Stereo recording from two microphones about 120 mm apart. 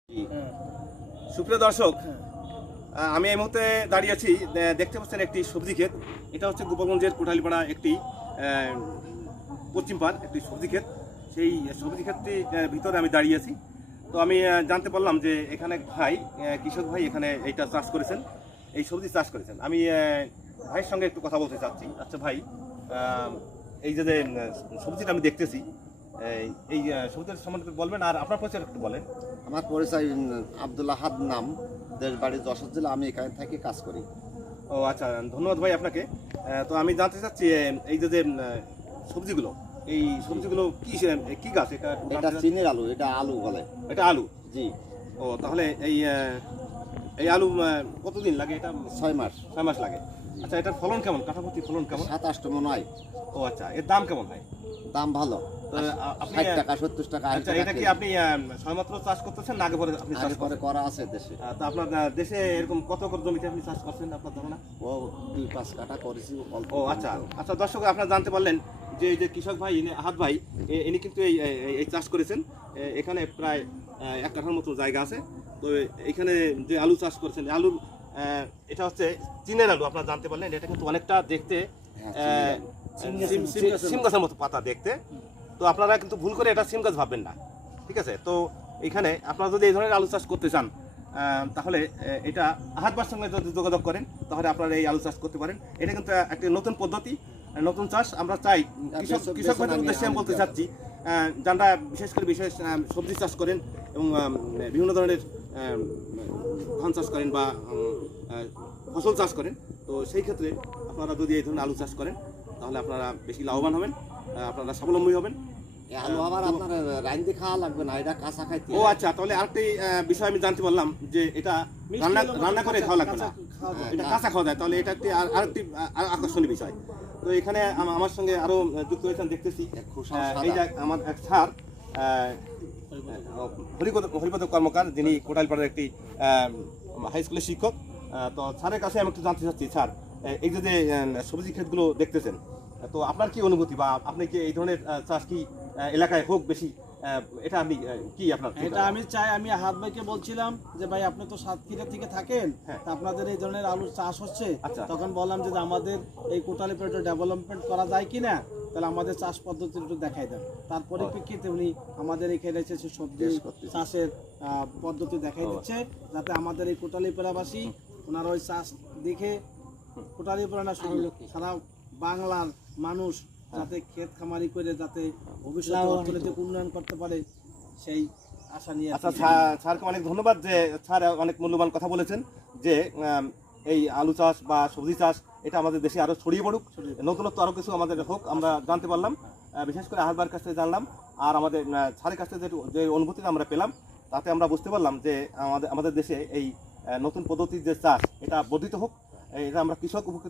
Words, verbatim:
সুপ্রিয় দর্শক, আমি এই মুহূর্তে দাঁড়িয়ে আছি, দেখতে পাচ্ছেন একটি সবজি ক্ষেত। এটা হচ্ছে গোপালগঞ্জের কোটালীপাড়া একটি পশ্চিম পাড় একটি সবজি ক্ষেত। সেই সবজি ক্ষেতটির ভিতরে আমি দাঁড়িয়ে আছি। তো আমি জানতে পারলাম যে এখানে ভাই, কৃষক ভাই এখানে এইটা চাষ করেছেন, এই সবজি চাষ করেছেন। আমি ভাইয়ের সঙ্গে একটু কথা বলতে চাচ্ছি। আচ্ছা ভাই, এই যে সবজিটা আমি দেখতেছি, এই সবজির সম্বন্ধে বলবেন আর আপনার পরিচয় একটু বলেন। আমার পরিচয় আব্দুল আহাদ নাম, দেশ বাড়ি যশোর জেলা, আমি এখানে থাকি, কাজ করি। ও আচ্ছা, ধন্যবাদ ভাই আপনাকে। তো আমি জানতে চাচ্ছি এই যে সবজিগুলো, এই সবজিগুলো কি কি গাছ? এটা এটা চিনির আলু, এটা আলু বলে, এটা আলু। জি। ও তাহলে এই এই আলু কতদিন লাগে? এটা ছয় মাস ছয় মাস লাগে। আচ্ছা, এটার ফলন কেমন? কাঠাপ্রতি ফলন কেমন? সাতাশ মন হয়। ও আচ্ছা, এর দাম কেমন হয়? দাম ভালো, ষাট টাকা সত্তর টাকা। আচ্ছা, এটা কি আপনি সবেমাত্র চাষ করতেছেন না আগে পরে আপনি চাষ করে করা আছে দেশে? তো আপনার দেশে এরকম কত কত জমিতে আপনি চাষ করছেন আপনার ধারণা? ও দুই পাঁচ কাঠা করেছি। ও আচ্ছা আচ্ছা, দর্শক আপনারা জানতে পারলেন যে এই যে কৃষক ভাই ইনি আহাদ ভাই, ইনি কিন্তু এই এই চাষ করেছেন। এখানে প্রায় এক কাঠার মতো জায়গা আছে। তো এখানে যে আলু চাষ করেছেন, আলুর এটা হচ্ছে চীনের আলু, আপনারা জানতে পারলেন। এটা কিন্তু অনেকটা দেখতে সিম গাছের মতো পাতা দেখতে। তো আপনারা কিন্তু ভুল করে এটা সিম গাছ ভাববেন না, ঠিক আছে? তো এখানে আপনারা যদি এই ধরনের আলু চাষ করতে চান, তাহলে এটা আহাদ ভাইয়ের সঙ্গে যদি যোগাযোগ করেন, তাহলে আপনারা এই আলু চাষ করতে পারেন। এটা কিন্তু একটি নতুন পদ্ধতি, নতুন চাষ। আমরা চাই কৃষক কৃষক ভাইদের উদ্দেশ্যে আমি বলতে চাচ্ছি, যারা বিশেষ করে বিশেষ সবজি চাষ করেন এবং বিভিন্ন ধরনের ধান চাষ করেন বা ফসল চাষ করেন, তো সেই ক্ষেত্রে আপনারা যদি এই ধরনের আলু চাষ করেন, তাহলে আপনারা বেশি লাভবান হবেন, আপনারা স্বাবলম্বী হবেন। আলু আবার আপনার রান্না খাওয়া লাগবে না, এটা কাঁচা খাইতে। ও আচ্ছা, তাহলে আরেকটি বিষয় আমি জানতে পারলাম যে এটা রান্না রান্না করে খাওয়া লাগবে না, এটা কাঁচা খাওয়া যায়। তাহলে এটা একটি আরেকটি আকর্ষণীয় বিষয়। তো এখানে আমার সঙ্গে আরো যুক্ত হয়েছেন দেখতেছি, এই যে আমার এক স্যার হরিপদ হরিপদ কর্মকার, যিনি কোটালীপাড়ার একটি হাই স্কুলের শিক্ষক। তো স্যারের কাছে আমি একটু জানতে চাচ্ছি, স্যার এই যে সবজি ক্ষেতগুলো দেখতেছেন, তো আপনার কি অনুভূতি বা আপনি কি এই ধরনের চাষ কি এলাকায় হোক বেশি, এটা আপনি কি আপনার? এটা আমি চাই, আমি আহাদ ভাইকে বলছিলাম যে ভাই আপনি তো সাতক্ষীরা থেকে থাকেন, আপনাদের এই ধরনের আলুর চাষ হচ্ছে। তখন বললাম যে আমাদের এই কোটালীপাড়া ডেভেলপমেন্ট করা যায় কিনা, তাহলে আমাদের চাষ পদ্ধতি একটু দেখাই দেন। তার পরিপ্রেক্ষিতে উনি আমাদের এখানে এসেছে সবজি চাষের পদ্ধতি দেখাই দিচ্ছে, যাতে আমাদের এই কোটালীপাড়াবাসী ওনারা ওই চাষ দেখে কোটালীপাড়া না সারা বাংলার মানুষ যাতে ক্ষেত খামারি করে যাতে ভবিষ্যতে অর্থনৈতিক উন্নয়ন করতে পারে, সেই আশা নিয়ে। আচ্ছা স্যারকে অনেক ধন্যবাদ যে স্যার অনেক মূল্যবান কথা বলেছেন যে এই আলু চাষ বা সবজি চাষ এটা আমাদের দেশে আরও ছড়িয়ে পড়ুক, নতুনত্ব আরও কিছু আমাদের হোক, আমরা জানতে পারলাম। বিশেষ করে আহাদ ভাইয়ের কাছ থেকে জানলাম, আর আমাদের স্যারের কাছ থেকে যে অনুভূতিটা আমরা পেলাম, তাতে আমরা বুঝতে পারলাম যে আমাদের আমাদের দেশে এই নতুন পদ্ধতির যে চাষ এটা বর্ধিত হোক, এটা আমরা কৃষক উপকৃত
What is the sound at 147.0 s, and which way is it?
A man's voice, 5° left (ahead or behind).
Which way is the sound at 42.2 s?
55° right (ahead or behind).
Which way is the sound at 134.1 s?
30° right (ahead or behind).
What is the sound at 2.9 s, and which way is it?
Speech, 30° right (ahead or behind).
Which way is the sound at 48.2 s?
40° right (ahead or behind).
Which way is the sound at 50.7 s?
30° right (ahead or behind).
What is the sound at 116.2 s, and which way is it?
A man's voice, 55° right (ahead or behind).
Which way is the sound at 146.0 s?
20° right (ahead or behind).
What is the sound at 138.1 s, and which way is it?
Speech, 40° right (ahead or behind).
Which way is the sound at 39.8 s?
35° right (ahead or behind).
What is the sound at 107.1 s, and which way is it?
A man's voice, 45° right (ahead or behind).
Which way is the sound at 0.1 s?
65° right (ahead or behind).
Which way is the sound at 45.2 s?
30° right (ahead or behind).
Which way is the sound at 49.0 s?
60° right (ahead or behind).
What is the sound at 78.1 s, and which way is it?
A man's voice, 30° right (ahead or behind).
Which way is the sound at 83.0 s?
50° right (ahead or behind).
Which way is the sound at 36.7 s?
25° right (ahead or behind).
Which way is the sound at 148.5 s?
55° right (ahead or behind).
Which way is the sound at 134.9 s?
20° right (ahead or behind).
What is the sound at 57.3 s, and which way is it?
Speech, 5° right (ahead or behind).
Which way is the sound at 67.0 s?
25° right (ahead or behind).